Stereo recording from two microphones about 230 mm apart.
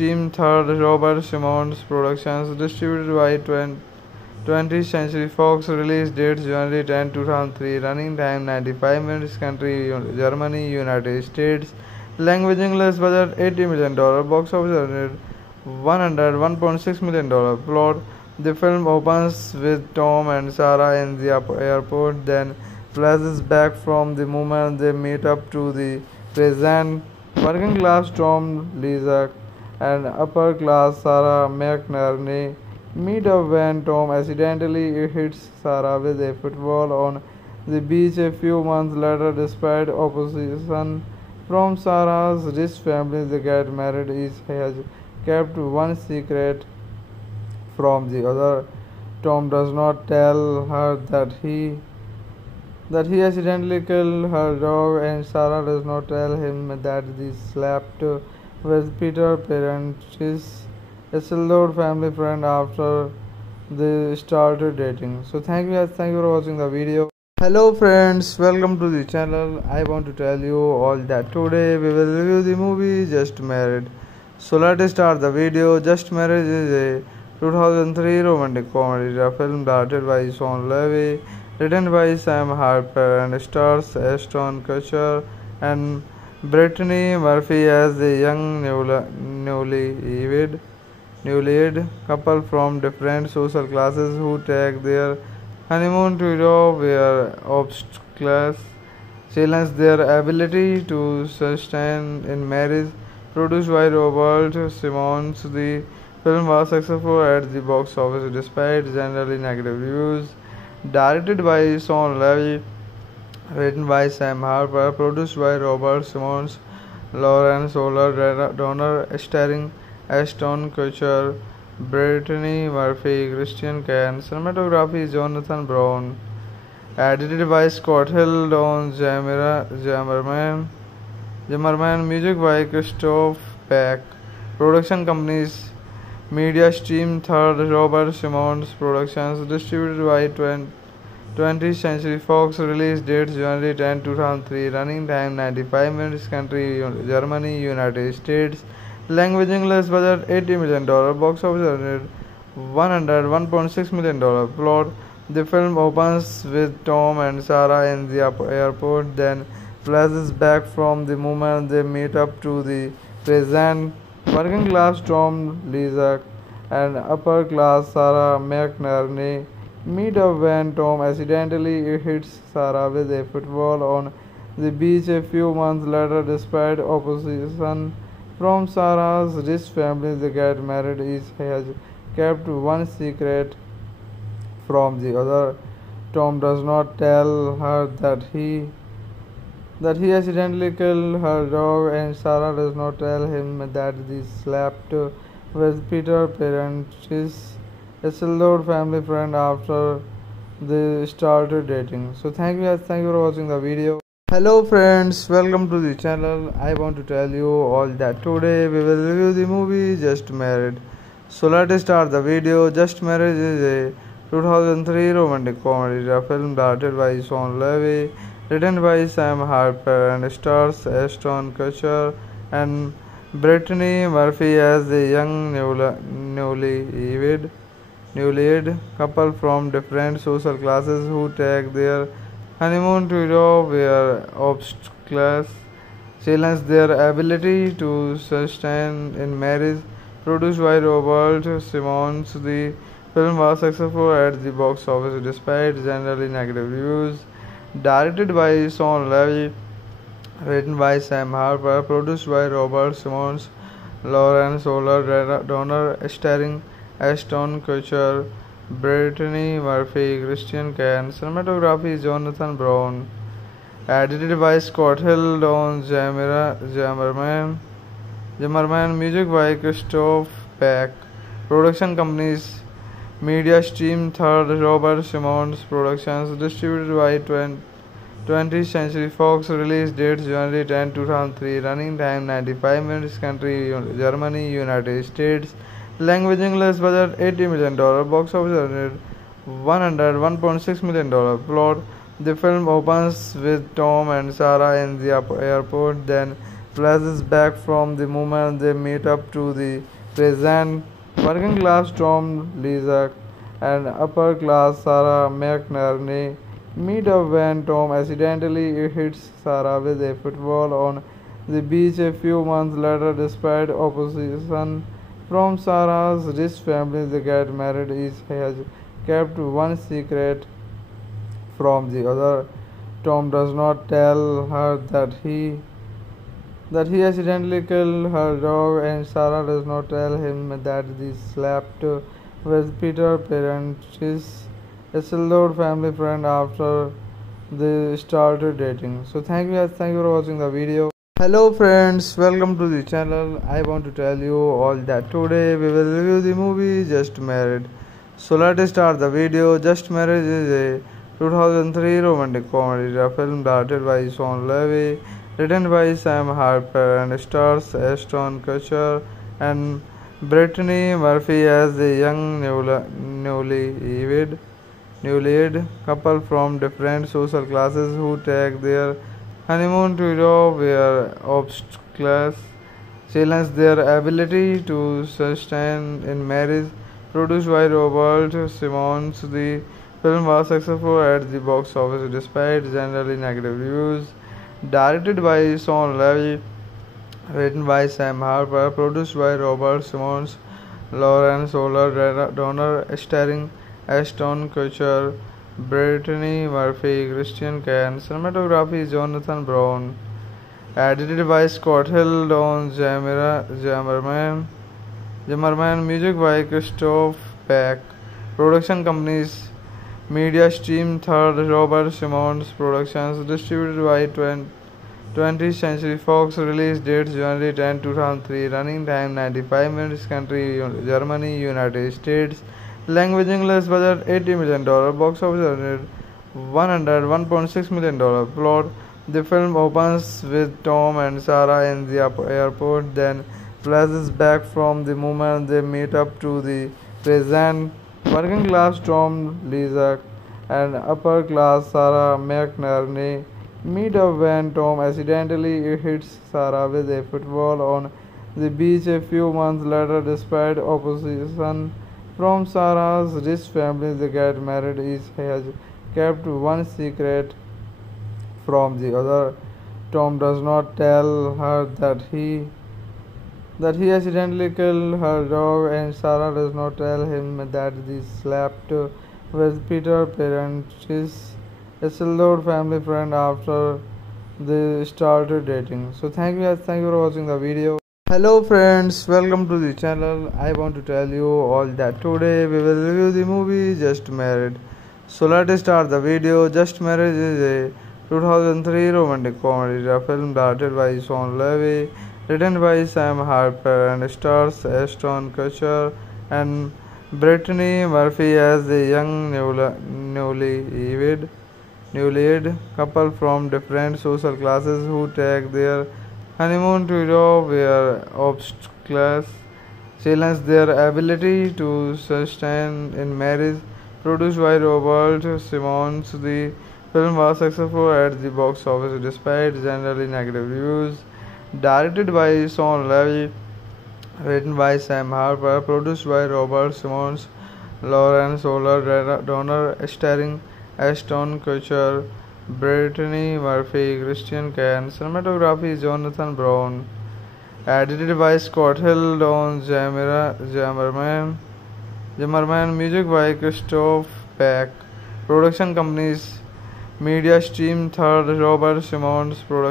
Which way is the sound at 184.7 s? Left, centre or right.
Centre.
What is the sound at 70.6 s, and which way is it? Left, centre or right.
Speech, centre.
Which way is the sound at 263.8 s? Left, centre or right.
Centre.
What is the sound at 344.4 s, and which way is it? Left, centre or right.
Speech, centre.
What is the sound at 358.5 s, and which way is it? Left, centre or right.
Speech, centre.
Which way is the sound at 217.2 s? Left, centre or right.
Centre.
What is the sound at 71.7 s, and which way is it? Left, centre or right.
Speech, centre.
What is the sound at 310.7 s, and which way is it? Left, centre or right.
Speech, centre.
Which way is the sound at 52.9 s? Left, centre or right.
Centre.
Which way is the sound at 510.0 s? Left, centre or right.
Centre.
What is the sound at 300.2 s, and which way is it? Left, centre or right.
Speech, centre.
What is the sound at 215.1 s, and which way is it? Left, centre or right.
Mantra, centre.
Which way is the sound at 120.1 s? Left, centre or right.
Centre.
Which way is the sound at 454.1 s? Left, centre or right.
Centre.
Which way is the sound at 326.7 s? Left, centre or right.
Centre.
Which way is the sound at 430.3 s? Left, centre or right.
Centre.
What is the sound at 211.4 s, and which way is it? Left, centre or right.
Mantra, centre.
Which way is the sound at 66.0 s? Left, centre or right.
Centre.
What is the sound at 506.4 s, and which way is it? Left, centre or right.
Speech, centre.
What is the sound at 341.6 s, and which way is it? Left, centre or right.
Speech, centre.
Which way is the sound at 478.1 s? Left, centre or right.
Centre.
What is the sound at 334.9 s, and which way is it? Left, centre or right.
Speech, centre.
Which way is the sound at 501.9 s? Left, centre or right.
Centre.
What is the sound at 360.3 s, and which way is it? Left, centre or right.
Mantra, centre.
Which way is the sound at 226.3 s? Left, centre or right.
Centre.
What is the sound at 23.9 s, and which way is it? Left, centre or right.
Speech, centre.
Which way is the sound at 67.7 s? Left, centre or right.
Centre.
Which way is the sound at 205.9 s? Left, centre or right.
Centre.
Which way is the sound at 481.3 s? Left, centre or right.
Centre.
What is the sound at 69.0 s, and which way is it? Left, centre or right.
Mantra, centre.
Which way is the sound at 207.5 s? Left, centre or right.
Centre.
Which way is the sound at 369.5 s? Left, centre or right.
Centre.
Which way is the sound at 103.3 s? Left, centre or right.
Centre.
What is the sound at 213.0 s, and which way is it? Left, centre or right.
Speech, centre.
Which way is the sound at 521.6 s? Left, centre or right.
Centre.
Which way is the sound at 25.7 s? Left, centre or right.
Centre.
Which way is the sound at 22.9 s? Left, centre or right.
Centre.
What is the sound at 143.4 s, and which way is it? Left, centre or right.
Speech, centre.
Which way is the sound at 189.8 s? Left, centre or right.
Centre.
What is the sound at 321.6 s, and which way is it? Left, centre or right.
Mantra, centre.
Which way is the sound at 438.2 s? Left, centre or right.
Centre.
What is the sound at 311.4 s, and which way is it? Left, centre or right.
Mantra, centre.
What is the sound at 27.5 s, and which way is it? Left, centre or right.
Speech, centre.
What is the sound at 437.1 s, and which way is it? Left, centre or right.
Speech, centre.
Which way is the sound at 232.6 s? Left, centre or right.
Centre.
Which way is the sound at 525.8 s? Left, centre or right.
Centre.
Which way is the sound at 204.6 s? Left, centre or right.
Centre.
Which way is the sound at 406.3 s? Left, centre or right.
Centre.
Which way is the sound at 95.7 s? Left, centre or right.
Centre.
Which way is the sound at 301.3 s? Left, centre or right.
Centre.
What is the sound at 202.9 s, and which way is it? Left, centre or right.
A woman's voice, centre.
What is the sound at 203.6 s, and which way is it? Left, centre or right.
Mantra, centre.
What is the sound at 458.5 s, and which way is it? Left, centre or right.
Mantra, centre.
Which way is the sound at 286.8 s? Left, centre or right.
Centre.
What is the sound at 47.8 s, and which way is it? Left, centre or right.
Mantra, centre.